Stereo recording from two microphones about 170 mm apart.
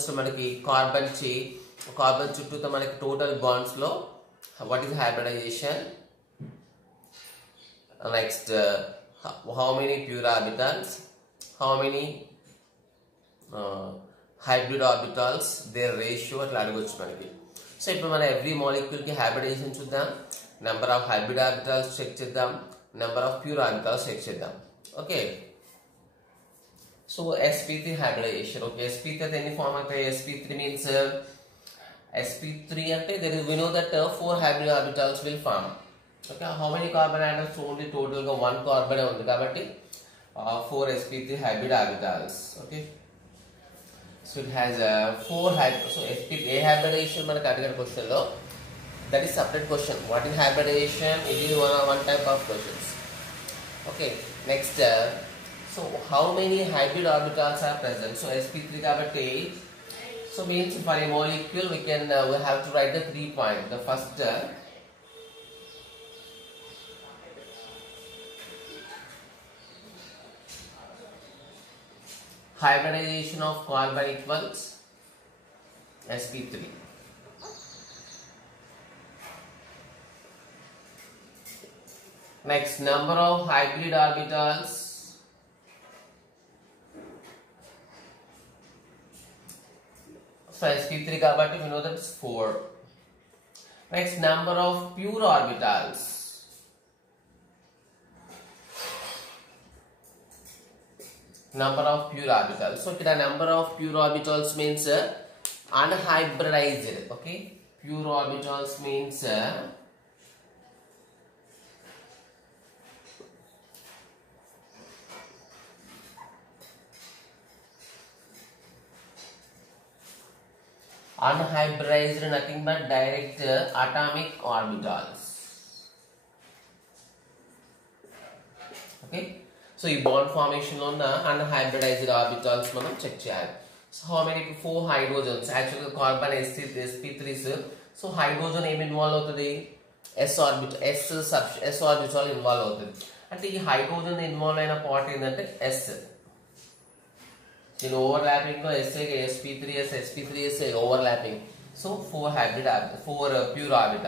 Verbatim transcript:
మనకి కార్బన్ చి కార్బన్ చుట్టూతో మనకి టోటల్ బాండ్స్ లో what is hybridization, next uh, how many pure orbitals, how many uh, hybrid orbitals, their ratio atla adgochu manaki. So ipudu mana every molecule ki hybridization chuddam, number of hybrid orbitals check cheddam, number of pure orbitals check cheddam. Okay, so s p three hybridization. Okay, s p three any form ante s p three means uh, s p three ante there is, we know that uh, four hybrid orbitals will form. Okay, how many carbon atoms? Only total ga one carbon undi kabatti uh, four s p three hybrid orbitals. Okay, so it has uh, four hybrid. So s p three hybridization manaku adigana question lo, that is separate question. What is hybridization? It is one one type of questions. Okay, next uh, so how many hybrid orbitals are present? So s p three kabatti, so means for a molecule we can uh, we have to write the three point. The first uh, hybridization of carbon equals s p three. Next, number of hybrid orbitals so s p three kabatti we know that is four. Next, number of pure orbitals. Number of pure orbitals. So the number of pure orbitals means uh, unhybridized. Okay, pure orbitals means uh, unhybridized, nothing but direct uh, atomic orbitals. Okay, so ఈ bond formation లో ఉన్న unhybridized orbitals మనం check చేయాలి. So how many? four hydrogens. Actually carbon s p three, so hydrogen ఏమి involve అవుతుంది? s orbital, s sub s orbital involve అవుతుంది. అంటే ఈ హైడ్రోజన్ ఇన్వాల్వ్ అయిన పార్ట్ ఏంటంటే s. In overlapping లో s s p three s s p three s overlapping. So four hybrid four uh, pure orbitals.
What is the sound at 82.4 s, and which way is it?
Speech, 15° left (ahead or behind).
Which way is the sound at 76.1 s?
15° left (ahead or behind).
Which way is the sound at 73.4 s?
15° left (ahead or behind).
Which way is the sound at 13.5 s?
15° left (ahead or behind).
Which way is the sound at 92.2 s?
15° left (ahead or behind).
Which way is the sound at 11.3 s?
15° left (ahead or behind).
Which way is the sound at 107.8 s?
15° left (ahead or behind).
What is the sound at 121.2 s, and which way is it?
A man's voice, 10° left (ahead or behind).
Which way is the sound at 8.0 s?
20° left (ahead or behind).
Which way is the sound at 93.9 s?
15° left (ahead or behind).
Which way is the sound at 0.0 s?
15° left (ahead or behind).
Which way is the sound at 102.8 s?
25° left (ahead or behind).